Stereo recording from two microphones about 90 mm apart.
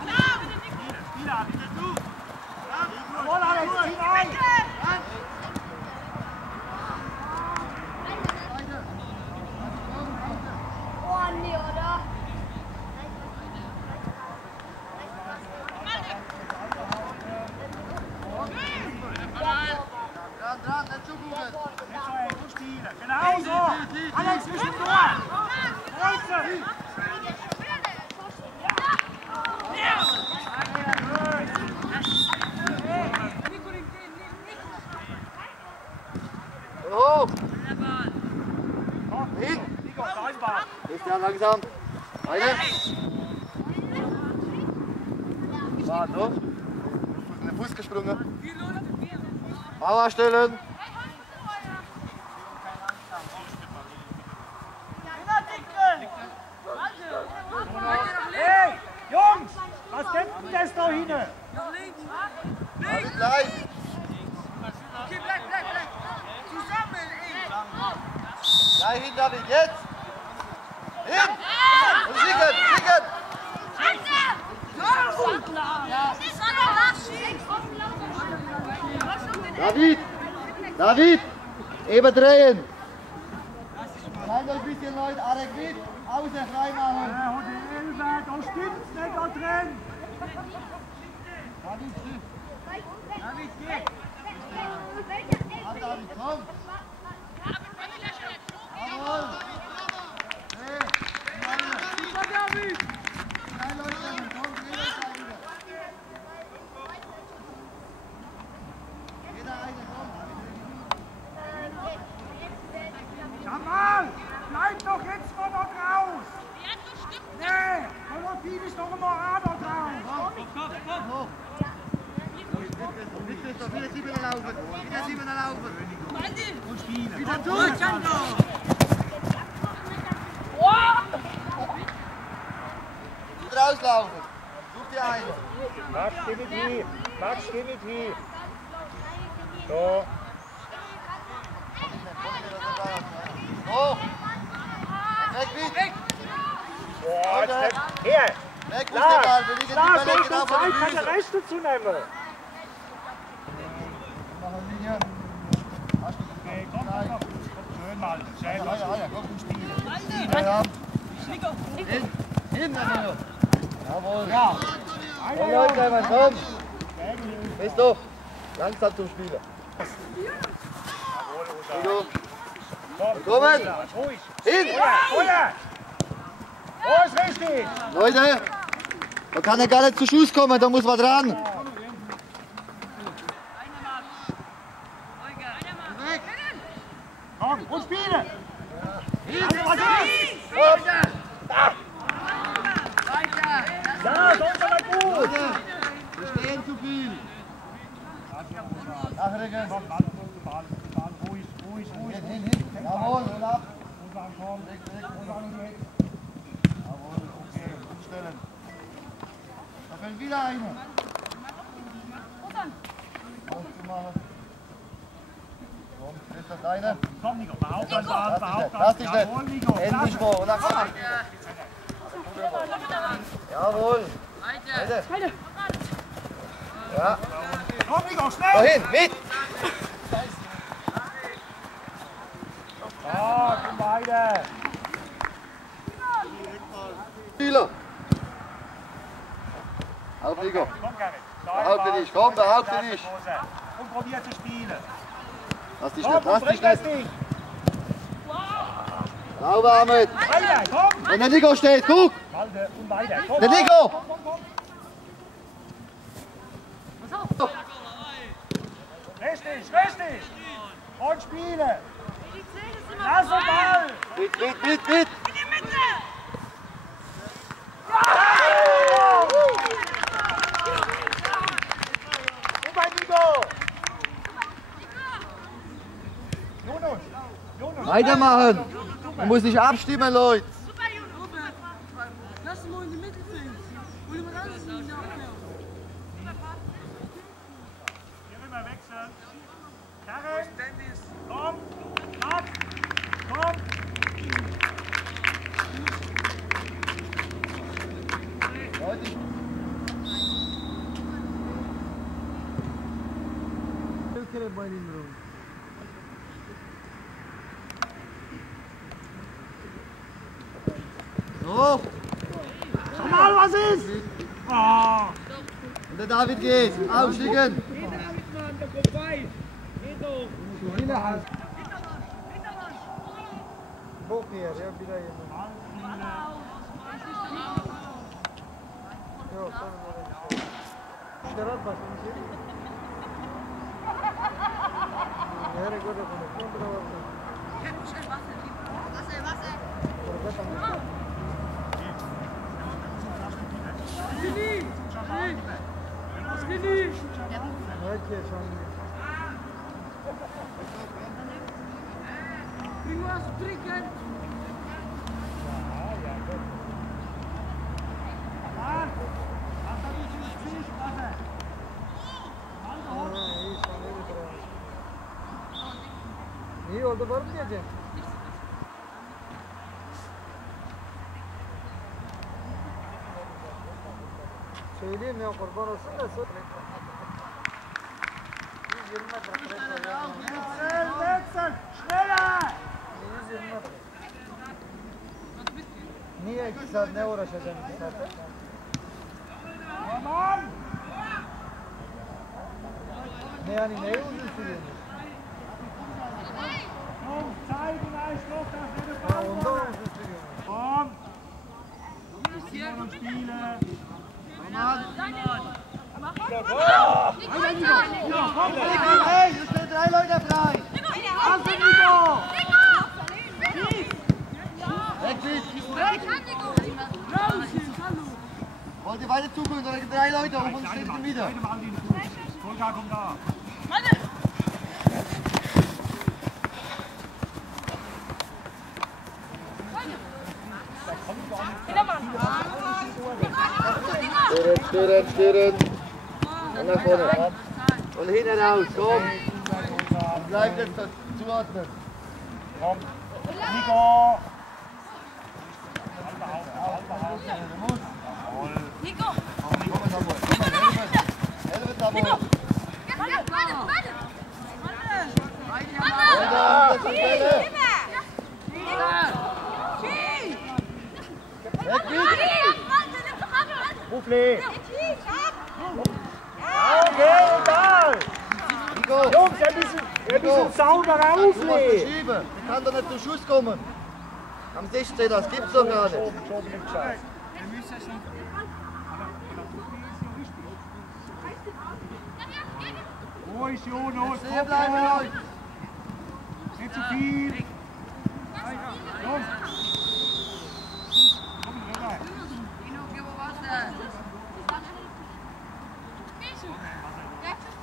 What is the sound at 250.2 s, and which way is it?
Speech, 15° right (ahead or behind).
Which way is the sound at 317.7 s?
20° right (ahead or behind).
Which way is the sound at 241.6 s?
10° left (ahead or behind).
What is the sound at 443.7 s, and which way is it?
Speech, 5° right (ahead or behind).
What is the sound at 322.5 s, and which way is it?
Vehicle, centre (ahead or behind).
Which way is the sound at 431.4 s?
Centre (ahead or behind).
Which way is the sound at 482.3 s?
5° right (ahead or behind).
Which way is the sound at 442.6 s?
5° right (ahead or behind).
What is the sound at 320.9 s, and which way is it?
Speech, 20° right (ahead or behind).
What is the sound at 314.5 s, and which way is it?
Speech, 15° right (ahead or behind).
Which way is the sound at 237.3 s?
10° left (ahead or behind).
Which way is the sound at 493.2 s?
10° right (ahead or behind).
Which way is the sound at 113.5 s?
5° right (ahead or behind).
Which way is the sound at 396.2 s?
Centre (ahead or behind).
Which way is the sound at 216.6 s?
5° right (ahead or behind).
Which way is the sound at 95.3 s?
20° right (ahead or behind).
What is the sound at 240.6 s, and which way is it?
Speech, 5° right (ahead or behind).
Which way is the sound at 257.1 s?
5° right (ahead or behind).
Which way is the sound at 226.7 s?
Centre (ahead or behind).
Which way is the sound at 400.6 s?
20° right (ahead or behind).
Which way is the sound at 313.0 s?
25° right (ahead or behind).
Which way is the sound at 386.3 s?
5° right (ahead or behind).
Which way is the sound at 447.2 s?
Centre (ahead or behind).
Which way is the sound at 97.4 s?
Centre (ahead or behind).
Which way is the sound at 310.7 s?
Centre (ahead or behind).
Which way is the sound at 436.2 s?
10° right (ahead or behind).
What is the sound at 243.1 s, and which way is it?
Speech, 5° right (ahead or behind).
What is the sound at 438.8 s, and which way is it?
Run, 5° right (ahead or behind).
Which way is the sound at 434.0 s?
20° right (ahead or behind).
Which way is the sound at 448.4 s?
5° right (ahead or behind).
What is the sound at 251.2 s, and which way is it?
Speech, 10° left (ahead or behind).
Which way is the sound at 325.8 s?
5° right (ahead or behind).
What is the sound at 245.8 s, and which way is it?
Speech, 5° left (ahead or behind).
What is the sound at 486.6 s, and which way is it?
Speech, 10° right (ahead or behind).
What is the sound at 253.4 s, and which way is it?
Speech, 5° left (ahead or behind).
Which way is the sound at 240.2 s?
15° left (ahead or behind).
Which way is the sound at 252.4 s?
25° right (ahead or behind).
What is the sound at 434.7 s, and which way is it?
Speech, 20° right (ahead or behind).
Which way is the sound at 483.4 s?
10° right (ahead or behind).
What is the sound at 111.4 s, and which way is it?
Vehicle, 25° right (ahead or behind).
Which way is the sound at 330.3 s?
Centre (ahead or behind).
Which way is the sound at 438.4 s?
Centre (ahead or behind).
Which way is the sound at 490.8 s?
5° right (ahead or behind).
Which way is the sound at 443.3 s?
10° left (ahead or behind).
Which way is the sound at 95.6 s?
5° right (ahead or behind).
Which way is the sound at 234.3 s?
15° right (ahead or behind).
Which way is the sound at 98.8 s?
Centre (ahead or behind).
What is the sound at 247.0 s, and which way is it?
Clip-clop, centre (ahead or behind).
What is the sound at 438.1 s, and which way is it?
Speech, 15° right (ahead or behind).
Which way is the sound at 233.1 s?
20° right (ahead or behind).